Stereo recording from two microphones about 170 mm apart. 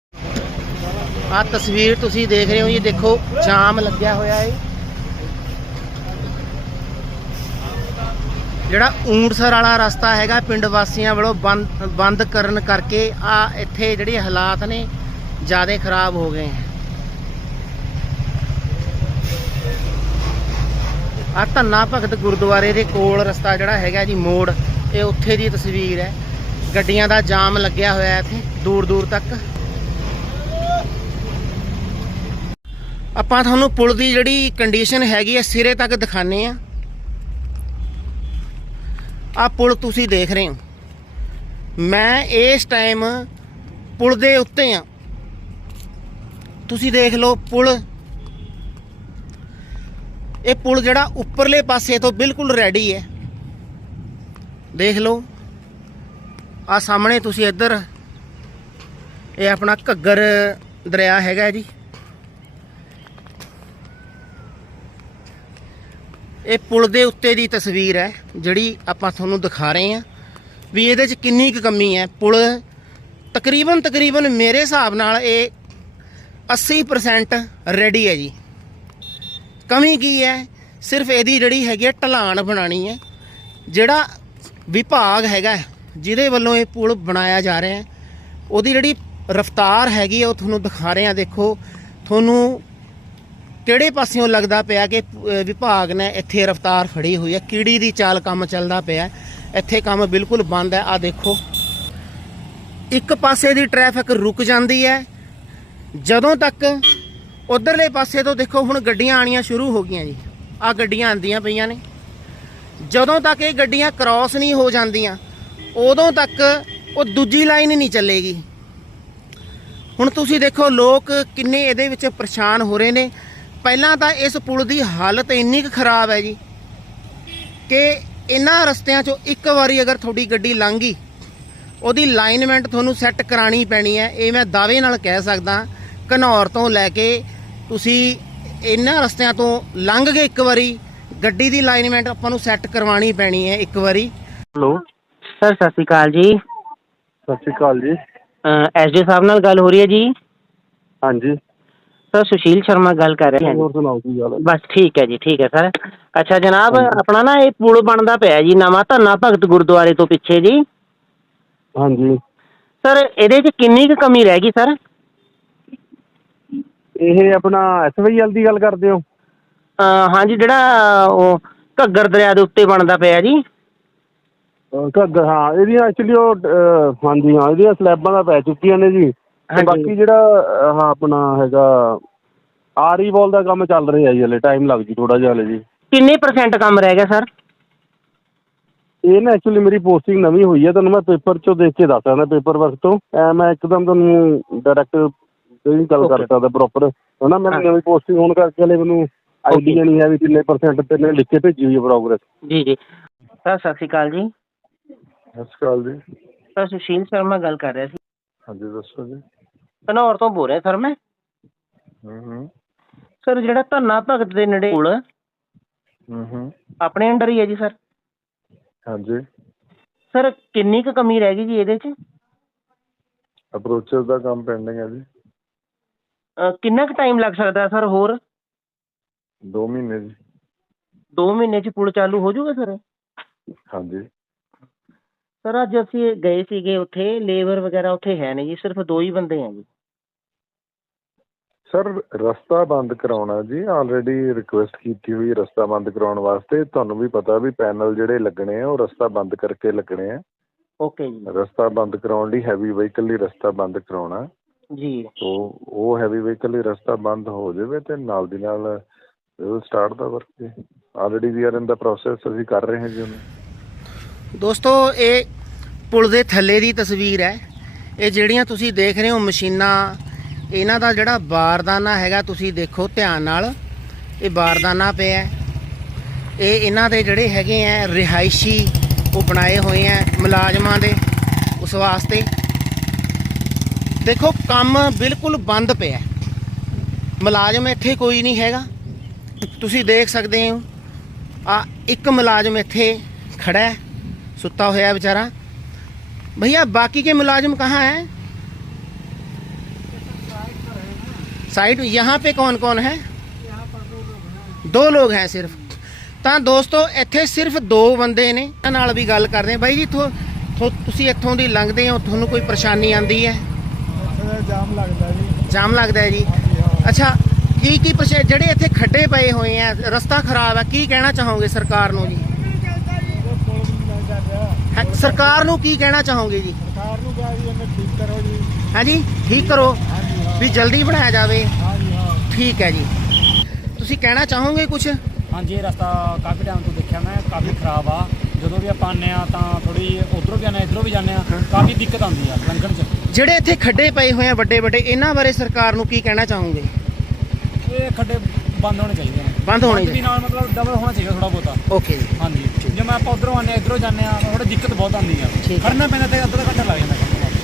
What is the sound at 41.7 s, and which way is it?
Speech, 15° left (ahead or behind).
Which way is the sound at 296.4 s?
20° left (ahead or behind).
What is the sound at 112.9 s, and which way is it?
Speech, 10° left (ahead or behind).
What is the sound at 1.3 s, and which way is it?
Speech, centre (ahead or behind).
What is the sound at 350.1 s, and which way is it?
Speech, 15° right (ahead or behind).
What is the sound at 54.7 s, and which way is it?
Speech, 10° left (ahead or behind).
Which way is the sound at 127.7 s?
15° left (ahead or behind).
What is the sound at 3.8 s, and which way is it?
Speech, 15° right (ahead or behind).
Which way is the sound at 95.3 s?
15° left (ahead or behind).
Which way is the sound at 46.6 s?
20° left (ahead or behind).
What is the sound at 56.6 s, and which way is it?
Speech, 20° left (ahead or behind).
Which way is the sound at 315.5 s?
15° left (ahead or behind).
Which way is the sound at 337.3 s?
10° right (ahead or behind).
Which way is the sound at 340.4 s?
10° right (ahead or behind).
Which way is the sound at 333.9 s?
20° left (ahead or behind).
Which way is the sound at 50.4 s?
20° left (ahead or behind).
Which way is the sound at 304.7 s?
20° left (ahead or behind).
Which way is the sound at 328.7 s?
15° left (ahead or behind).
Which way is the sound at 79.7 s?
20° left (ahead or behind).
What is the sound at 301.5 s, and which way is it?
Speech, 20° left (ahead or behind).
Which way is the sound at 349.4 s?
15° left (ahead or behind).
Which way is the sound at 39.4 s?
20° left (ahead or behind).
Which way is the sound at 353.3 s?
5° right (ahead or behind).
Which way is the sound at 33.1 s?
10° left (ahead or behind).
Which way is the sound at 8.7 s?
10° left (ahead or behind).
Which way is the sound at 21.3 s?
5° left (ahead or behind).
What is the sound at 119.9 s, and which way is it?
Speech, 15° left (ahead or behind).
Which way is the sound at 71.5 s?
25° left (ahead or behind).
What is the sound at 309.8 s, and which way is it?
Speech, 25° left (ahead or behind).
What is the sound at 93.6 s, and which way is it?
Speech, 15° left (ahead or behind).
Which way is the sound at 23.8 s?
10° left (ahead or behind).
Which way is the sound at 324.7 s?
15° left (ahead or behind).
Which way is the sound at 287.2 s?
15° left (ahead or behind).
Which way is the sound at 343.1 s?
25° left (ahead or behind).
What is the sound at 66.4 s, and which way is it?
Speech, 10° left (ahead or behind).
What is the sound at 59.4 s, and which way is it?
Speech, 5° left (ahead or behind).